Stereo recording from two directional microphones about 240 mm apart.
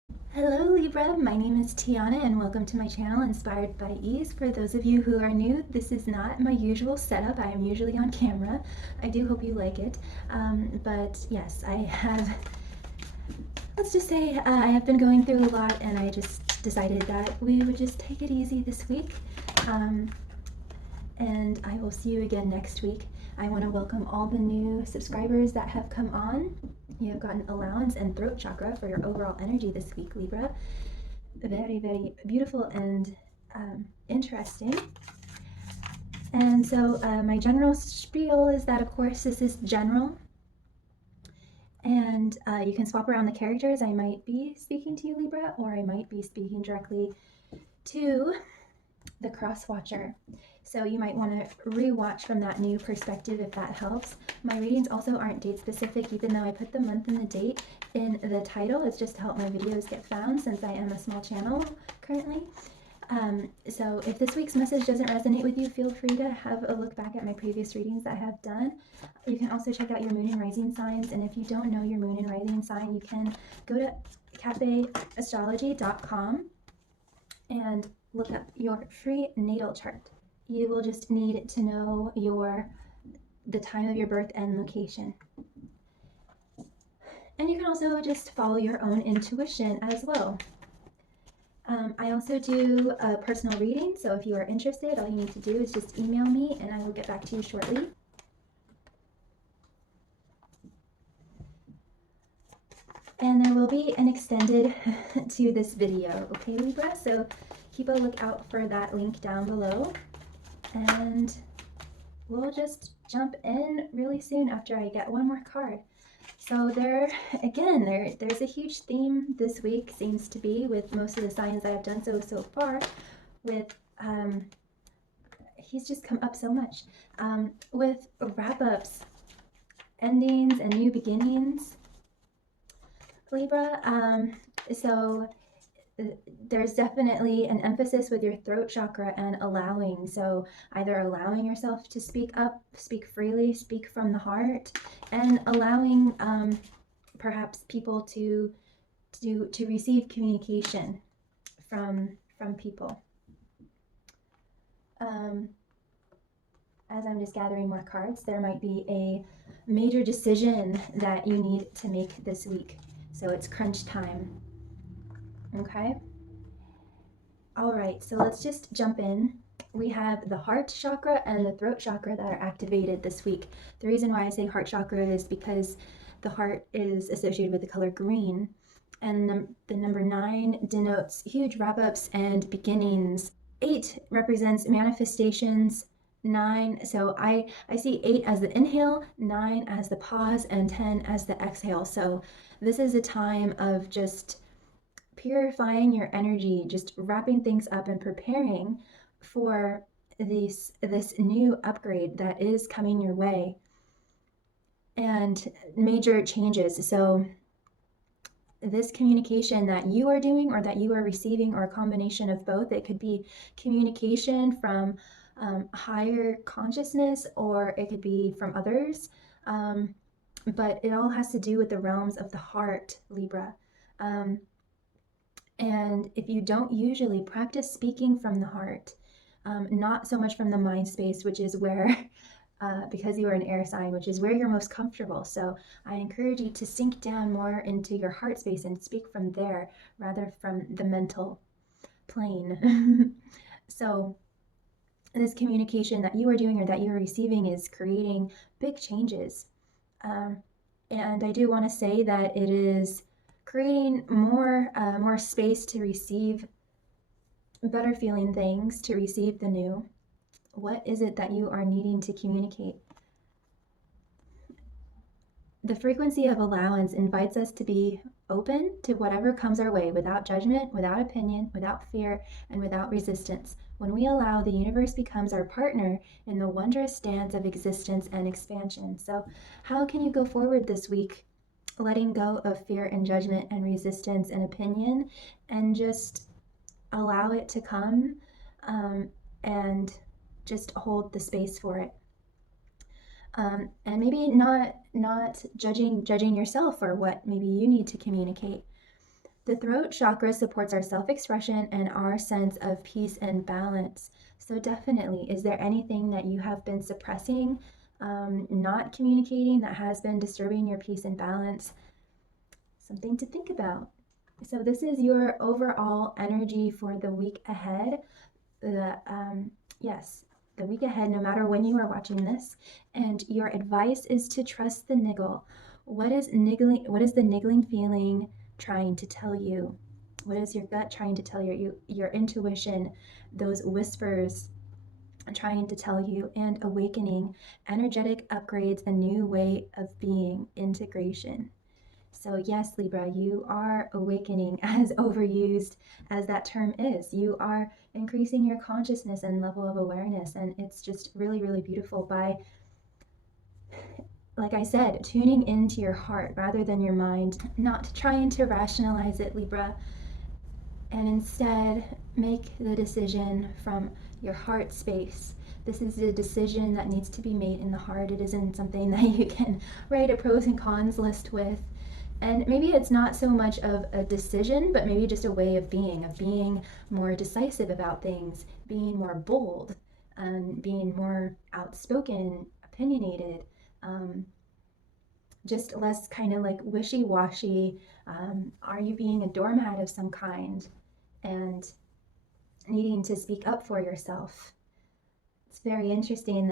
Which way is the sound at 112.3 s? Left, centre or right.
Right.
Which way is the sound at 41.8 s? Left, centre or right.
Right.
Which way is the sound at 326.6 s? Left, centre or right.
Right.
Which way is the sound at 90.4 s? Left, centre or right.
Right.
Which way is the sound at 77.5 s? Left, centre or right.
Right.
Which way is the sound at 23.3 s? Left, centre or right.
Right.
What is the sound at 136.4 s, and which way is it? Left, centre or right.
A woman's voice, right.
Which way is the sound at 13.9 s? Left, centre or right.
Right.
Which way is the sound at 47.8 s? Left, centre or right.
Right.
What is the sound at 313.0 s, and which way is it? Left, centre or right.
A woman's voice, right.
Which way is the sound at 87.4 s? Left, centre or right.
Right.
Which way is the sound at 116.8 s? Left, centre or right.
Right.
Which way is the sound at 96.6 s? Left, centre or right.
Right.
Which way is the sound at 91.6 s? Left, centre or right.
Right.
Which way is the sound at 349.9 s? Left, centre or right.
Right.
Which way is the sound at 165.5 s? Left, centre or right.
Right.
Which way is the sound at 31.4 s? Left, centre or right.
Right.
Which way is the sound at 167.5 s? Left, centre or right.
Right.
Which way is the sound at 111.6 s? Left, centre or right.
Right.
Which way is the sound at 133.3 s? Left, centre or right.
Right.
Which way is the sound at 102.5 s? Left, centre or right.
Right.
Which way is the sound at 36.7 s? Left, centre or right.
Right.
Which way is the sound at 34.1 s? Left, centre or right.
Right.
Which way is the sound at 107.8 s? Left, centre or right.
Right.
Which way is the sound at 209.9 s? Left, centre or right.
Right.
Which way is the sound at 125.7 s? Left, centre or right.
Right.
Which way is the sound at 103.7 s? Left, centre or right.
Right.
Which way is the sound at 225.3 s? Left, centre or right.
Right.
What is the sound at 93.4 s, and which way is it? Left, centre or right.
Speech, right.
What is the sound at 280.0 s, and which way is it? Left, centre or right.
Speech, right.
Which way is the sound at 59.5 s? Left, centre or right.
Right.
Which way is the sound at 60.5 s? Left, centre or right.
Right.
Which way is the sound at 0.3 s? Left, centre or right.
Right.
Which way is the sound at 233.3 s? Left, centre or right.
Right.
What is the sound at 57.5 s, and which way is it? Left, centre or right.
Speech, right.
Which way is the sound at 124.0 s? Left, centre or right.
Right.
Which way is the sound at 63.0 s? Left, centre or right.
Right.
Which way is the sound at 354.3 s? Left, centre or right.
Right.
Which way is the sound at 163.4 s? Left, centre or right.
Right.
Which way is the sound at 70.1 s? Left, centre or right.
Right.